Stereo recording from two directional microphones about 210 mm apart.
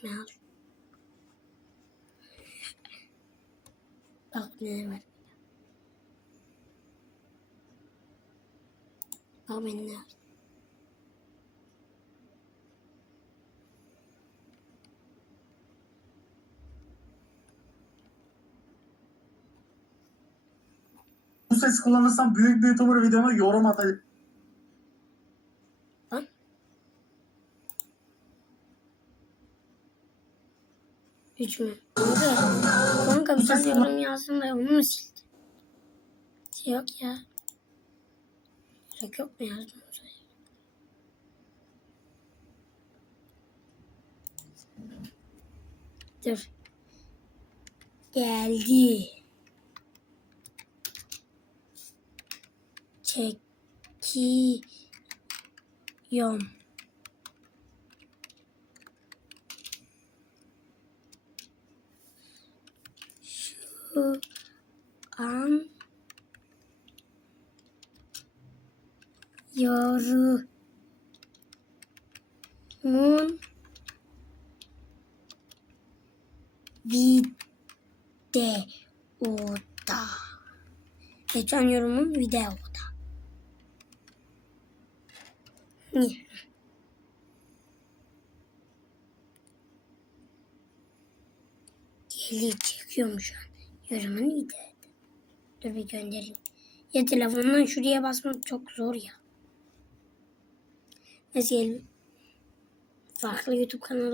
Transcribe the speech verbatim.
mouth. Bak neler var. Bak benim ne var. Bu ses kullanırsam büyük bir YouTuber videoma yorum atayım. Üç mü? Kanka, kanka bir tane yorum yazsın da onu mu sildi? Şey yok ya. Yok yok mu yazdım? Dur. Geldi. Çekiyorum. Şu an yorumun videoda. Geçen yorumun videoda. Niye? Geli çekiyorum şu an. Yorumun videoda. Dur bir göndereyim. Ya telefondan şuraya basmak çok zor ya. Mesela farklı YouTube kanalı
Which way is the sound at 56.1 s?
15° left (ahead or behind).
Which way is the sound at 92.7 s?
Centre (ahead or behind).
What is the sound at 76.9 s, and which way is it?
Speech, 10° left (ahead or behind).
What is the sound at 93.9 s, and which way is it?
Speech, 5° left (ahead or behind).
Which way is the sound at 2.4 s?
5° left (ahead or behind).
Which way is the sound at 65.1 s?
15° left (ahead or behind).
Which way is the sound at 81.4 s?
15° left (ahead or behind).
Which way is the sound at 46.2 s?
Centre (ahead or behind).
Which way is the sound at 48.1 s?
5° left (ahead or behind).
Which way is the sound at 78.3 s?
15° left (ahead or behind).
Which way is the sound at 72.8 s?
10° left (ahead or behind).